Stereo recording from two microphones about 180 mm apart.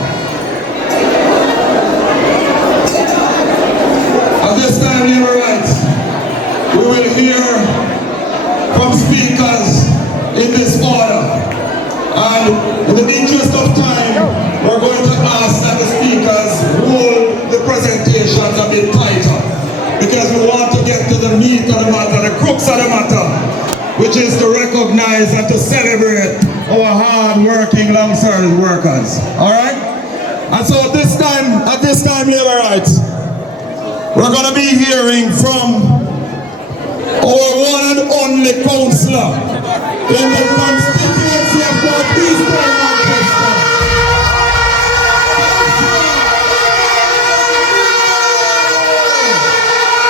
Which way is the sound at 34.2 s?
Centre (ahead or behind).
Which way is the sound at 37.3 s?
35° right (ahead or behind).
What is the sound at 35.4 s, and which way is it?
A man's voice, 15° right (ahead or behind).